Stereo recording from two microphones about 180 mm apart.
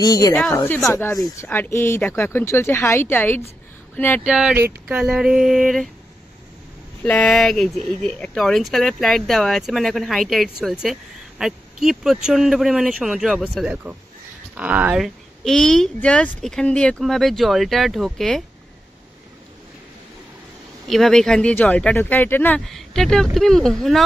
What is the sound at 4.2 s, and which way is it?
Speech, 5° right (ahead or behind).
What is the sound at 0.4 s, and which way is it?
Speech, 10° left (ahead or behind).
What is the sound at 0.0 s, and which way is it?
Speech, 20° left (ahead or behind).